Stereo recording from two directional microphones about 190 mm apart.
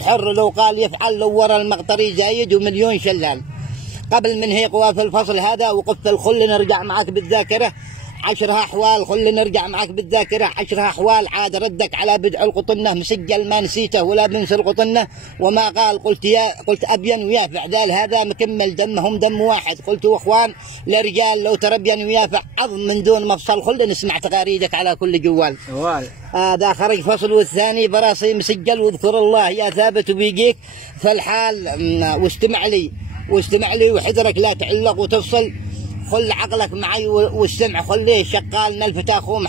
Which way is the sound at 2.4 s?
45° right (ahead or behind).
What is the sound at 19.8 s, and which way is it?
Speech, 40° right (ahead or behind).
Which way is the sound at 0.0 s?
35° right (ahead or behind).